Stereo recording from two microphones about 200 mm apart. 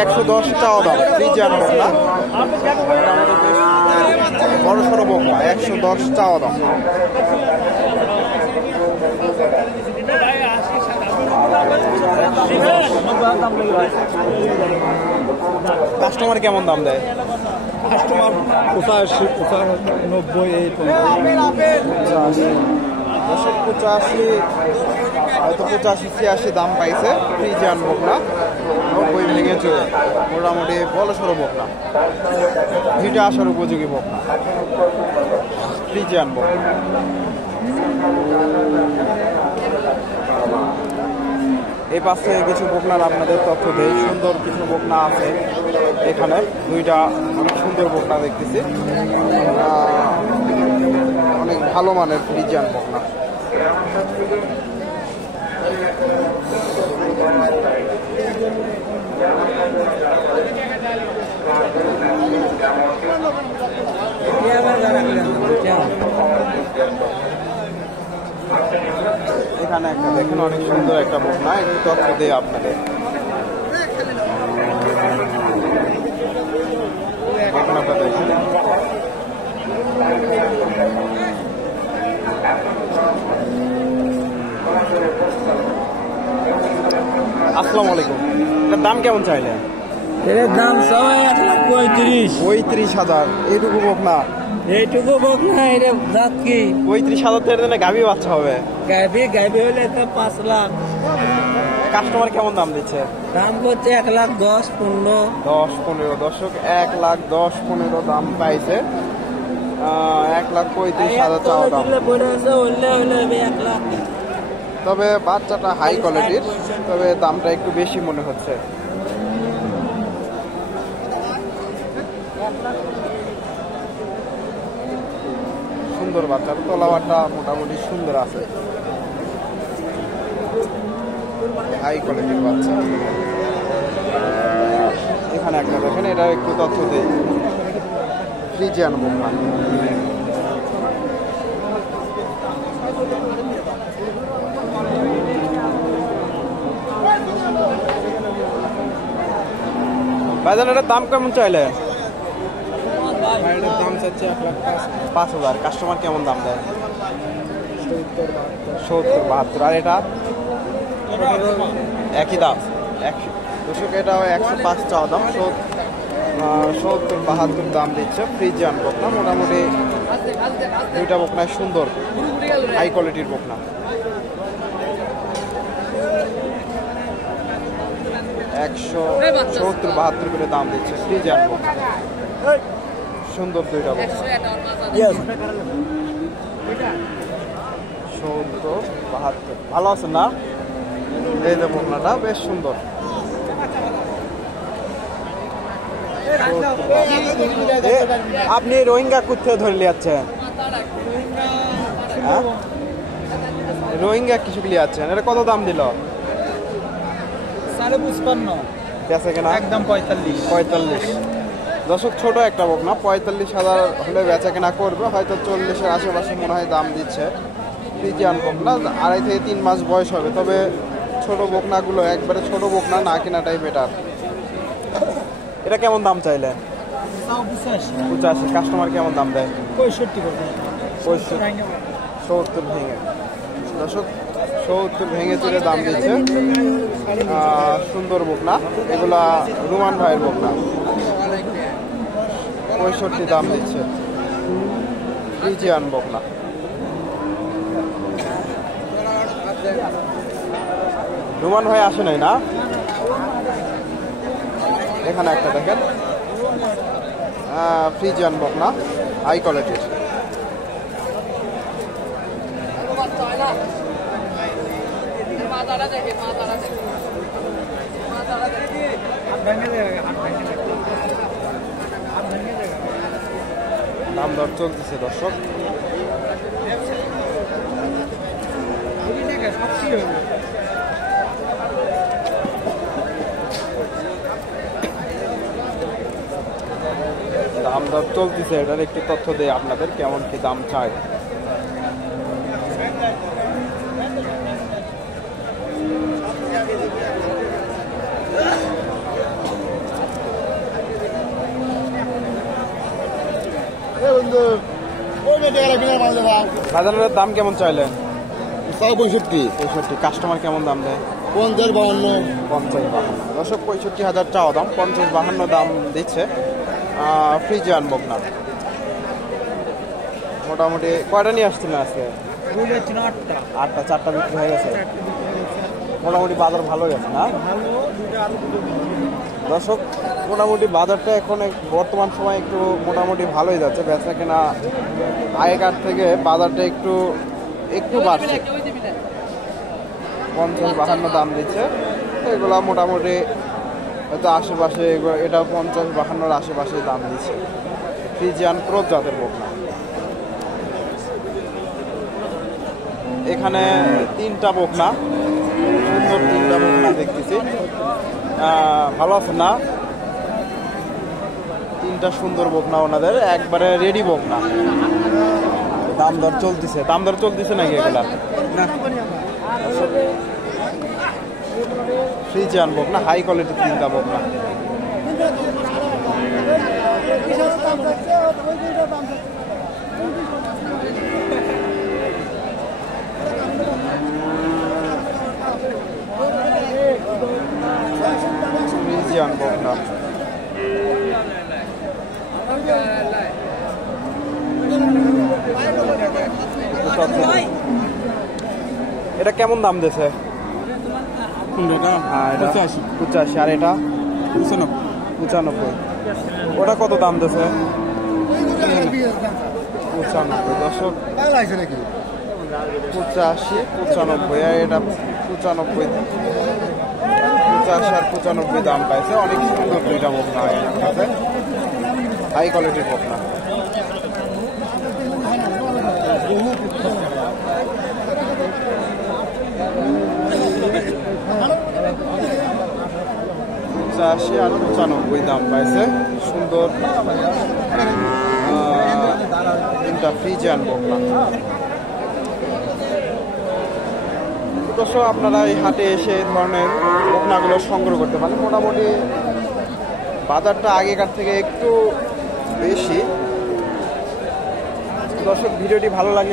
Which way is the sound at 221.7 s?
Centre (ahead or behind).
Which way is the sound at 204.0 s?
5° right (ahead or behind).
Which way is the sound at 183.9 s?
60° right (ahead or behind).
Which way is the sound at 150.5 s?
5° right (ahead or behind).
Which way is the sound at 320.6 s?
5° right (ahead or behind).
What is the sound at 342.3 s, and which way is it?
Speech, 5° right (ahead or behind).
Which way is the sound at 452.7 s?
Centre (ahead or behind).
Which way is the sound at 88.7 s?
5° right (ahead or behind).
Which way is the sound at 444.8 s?
5° right (ahead or behind).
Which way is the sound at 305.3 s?
35° left (ahead or behind).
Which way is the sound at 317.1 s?
5° right (ahead or behind).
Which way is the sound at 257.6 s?
Centre (ahead or behind).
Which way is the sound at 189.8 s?
15° right (ahead or behind).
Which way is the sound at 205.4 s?
5° right (ahead or behind).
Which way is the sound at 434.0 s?
5° right (ahead or behind).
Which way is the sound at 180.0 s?
5° right (ahead or behind).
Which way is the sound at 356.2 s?
45° right (ahead or behind).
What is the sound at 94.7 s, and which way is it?
A man's voice, 45° right (ahead or behind).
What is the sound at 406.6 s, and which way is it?
Speech, 15° right (ahead or behind).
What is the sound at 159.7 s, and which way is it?
Speech, 5° right (ahead or behind).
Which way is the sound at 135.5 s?
5° right (ahead or behind).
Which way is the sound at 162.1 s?
Centre (ahead or behind).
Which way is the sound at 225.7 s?
10° right (ahead or behind).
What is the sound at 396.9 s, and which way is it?
Speech, 55° left (ahead or behind).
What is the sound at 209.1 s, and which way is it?
A man's voice, 10° right (ahead or behind).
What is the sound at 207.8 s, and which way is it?
Speech, 25° right (ahead or behind).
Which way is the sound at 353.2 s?
5° right (ahead or behind).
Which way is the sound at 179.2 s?
60° right (ahead or behind).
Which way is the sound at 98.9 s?
50° right (ahead or behind).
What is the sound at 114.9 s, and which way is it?
Speech, 5° right (ahead or behind).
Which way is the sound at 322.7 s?
45° right (ahead or behind).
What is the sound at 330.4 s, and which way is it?
A man's voice, 15° right (ahead or behind).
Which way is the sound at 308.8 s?
30° left (ahead or behind).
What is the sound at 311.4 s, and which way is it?
A man's voice, 30° left (ahead or behind).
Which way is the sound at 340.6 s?
25° right (ahead or behind).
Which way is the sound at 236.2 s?
45° left (ahead or behind).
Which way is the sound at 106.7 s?
10° right (ahead or behind).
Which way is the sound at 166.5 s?
5° right (ahead or behind).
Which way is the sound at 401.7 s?
40° left (ahead or behind).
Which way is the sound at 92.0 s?
35° right (ahead or behind).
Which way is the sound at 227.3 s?
25° left (ahead or behind).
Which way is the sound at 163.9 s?
5° right (ahead or behind).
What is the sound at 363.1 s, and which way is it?
Speech, centre (ahead or behind).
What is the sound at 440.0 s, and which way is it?
Speech, centre (ahead or behind).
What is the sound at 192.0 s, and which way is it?
Speech, 5° right (ahead or behind).